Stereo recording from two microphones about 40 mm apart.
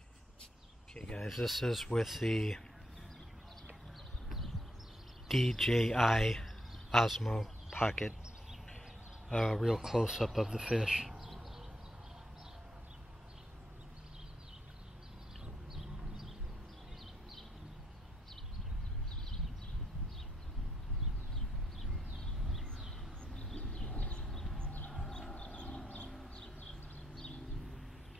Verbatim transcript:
Okay guys, this is with the D J I Osmo Pocket. A uh, real close-up of the fish.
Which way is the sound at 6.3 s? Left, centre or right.
Centre.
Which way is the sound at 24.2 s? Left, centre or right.
Centre.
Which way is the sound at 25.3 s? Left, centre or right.
Left.